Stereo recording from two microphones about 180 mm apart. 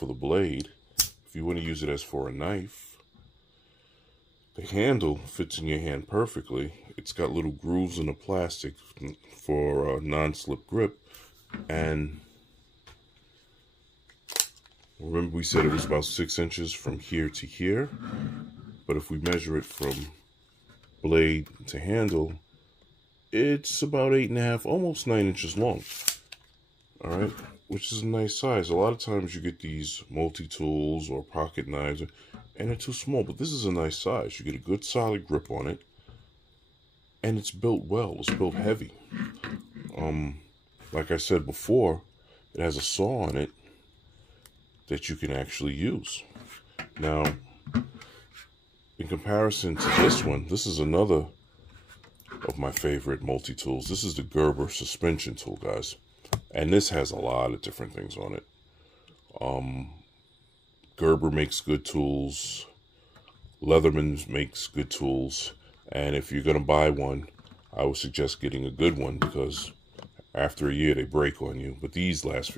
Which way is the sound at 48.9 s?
10° left (ahead or behind).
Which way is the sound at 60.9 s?
Centre (ahead or behind).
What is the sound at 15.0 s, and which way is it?
Speech, 10° left (ahead or behind).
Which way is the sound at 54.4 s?
Centre (ahead or behind).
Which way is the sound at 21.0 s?
5° left (ahead or behind).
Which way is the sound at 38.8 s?
10° left (ahead or behind).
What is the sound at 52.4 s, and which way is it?
Speech, 5° left (ahead or behind).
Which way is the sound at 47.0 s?
15° left (ahead or behind).